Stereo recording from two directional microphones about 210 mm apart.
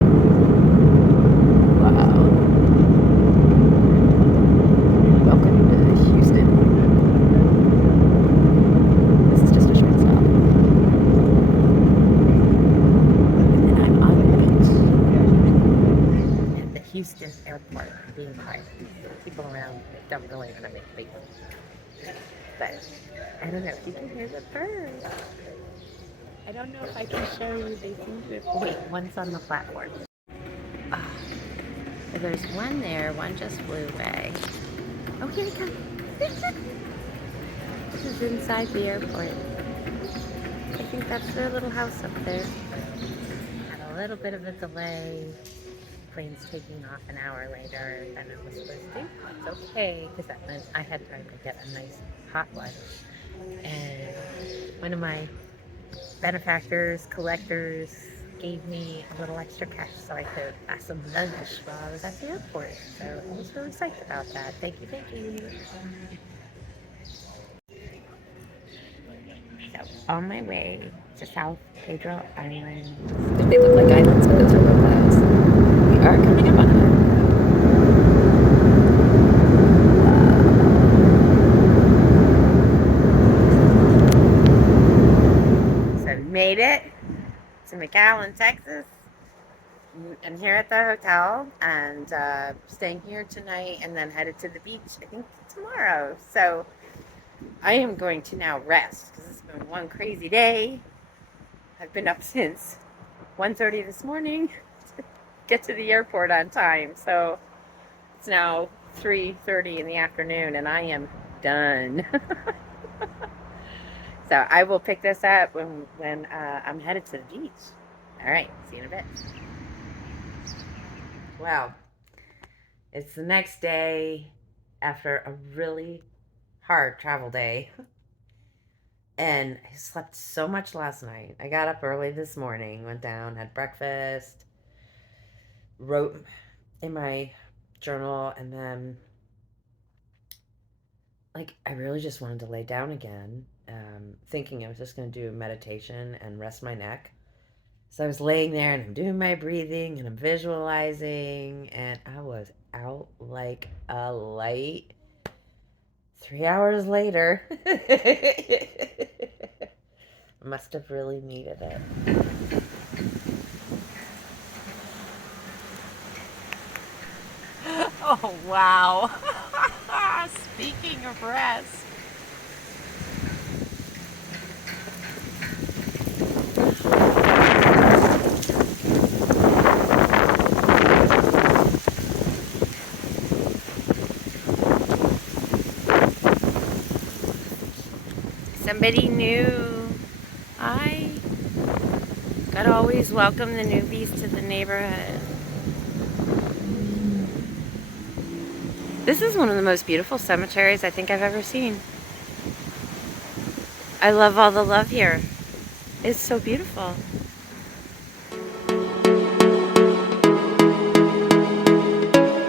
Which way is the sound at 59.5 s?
15° right (ahead or behind).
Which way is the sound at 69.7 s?
15° right (ahead or behind).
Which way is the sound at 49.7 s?
20° right (ahead or behind).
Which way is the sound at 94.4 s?
10° right (ahead or behind).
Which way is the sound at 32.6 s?
10° left (ahead or behind).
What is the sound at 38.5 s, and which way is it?
A woman's voice, 20° left (ahead or behind).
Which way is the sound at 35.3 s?
15° left (ahead or behind).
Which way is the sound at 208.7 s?
Centre (ahead or behind).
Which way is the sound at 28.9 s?
15° right (ahead or behind).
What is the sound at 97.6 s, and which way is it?
Speech, 20° right (ahead or behind).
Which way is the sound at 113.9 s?
15° right (ahead or behind).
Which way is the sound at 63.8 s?
15° right (ahead or behind).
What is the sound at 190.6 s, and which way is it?
Speech, 5° left (ahead or behind).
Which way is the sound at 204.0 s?
Centre (ahead or behind).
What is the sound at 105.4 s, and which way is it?
Speech, 10° right (ahead or behind).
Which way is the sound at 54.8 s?
15° right (ahead or behind).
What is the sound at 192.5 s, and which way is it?
Speech, 5° left (ahead or behind).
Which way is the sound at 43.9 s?
15° right (ahead or behind).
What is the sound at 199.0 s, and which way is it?
Speech, 5° left (ahead or behind).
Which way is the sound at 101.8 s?
10° right (ahead or behind).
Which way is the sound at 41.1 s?
15° left (ahead or behind).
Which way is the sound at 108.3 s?
25° right (ahead or behind).